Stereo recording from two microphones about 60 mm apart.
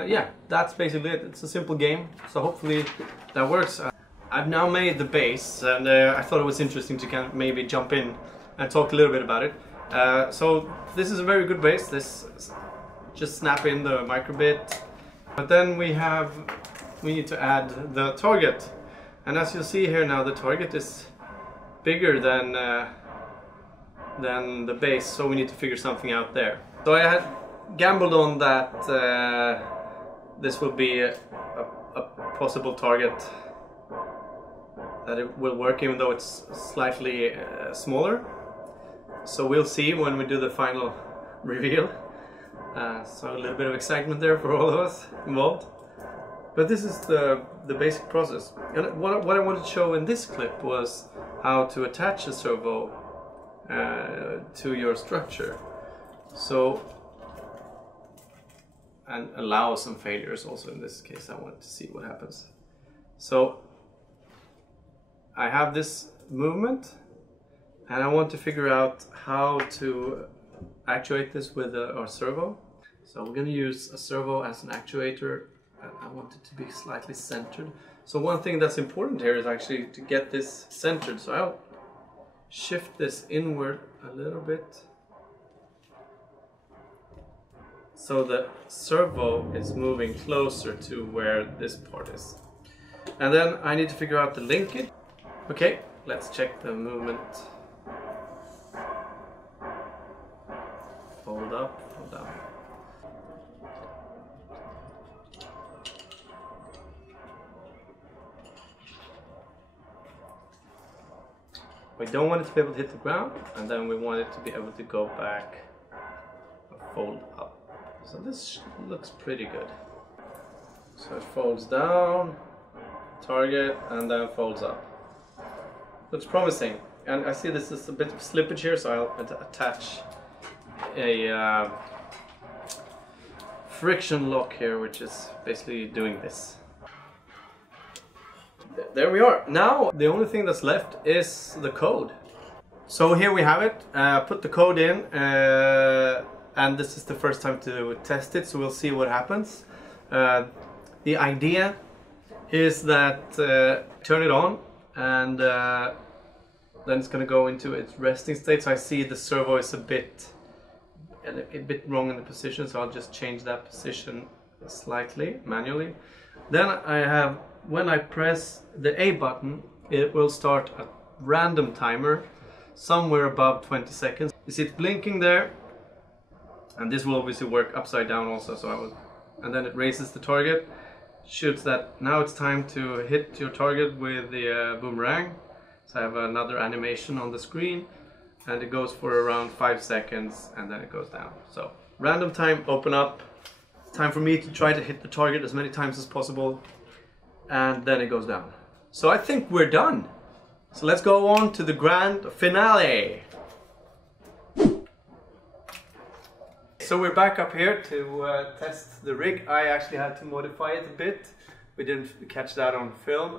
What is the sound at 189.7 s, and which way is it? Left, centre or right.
Speech, centre.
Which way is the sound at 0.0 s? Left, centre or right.
Centre.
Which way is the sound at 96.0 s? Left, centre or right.
Centre.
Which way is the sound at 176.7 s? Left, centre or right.
Centre.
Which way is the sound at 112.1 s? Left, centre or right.
Centre.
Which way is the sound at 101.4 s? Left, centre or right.
Centre.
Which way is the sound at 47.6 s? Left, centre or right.
Centre.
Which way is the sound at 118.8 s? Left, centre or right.
Centre.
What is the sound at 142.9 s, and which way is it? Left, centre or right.
Speech, centre.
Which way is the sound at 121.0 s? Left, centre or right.
Centre.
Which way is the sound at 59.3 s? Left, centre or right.
Centre.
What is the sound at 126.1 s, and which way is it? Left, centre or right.
Speech, centre.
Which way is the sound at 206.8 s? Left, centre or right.
Centre.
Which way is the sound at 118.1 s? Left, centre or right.
Centre.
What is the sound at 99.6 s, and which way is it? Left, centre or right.
Music, right.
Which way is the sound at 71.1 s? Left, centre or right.
Centre.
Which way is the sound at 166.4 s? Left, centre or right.
Centre.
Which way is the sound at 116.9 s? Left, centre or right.
Centre.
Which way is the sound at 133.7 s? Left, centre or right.
Centre.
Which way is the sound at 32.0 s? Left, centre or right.
Centre.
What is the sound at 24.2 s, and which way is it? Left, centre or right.
Speech, centre.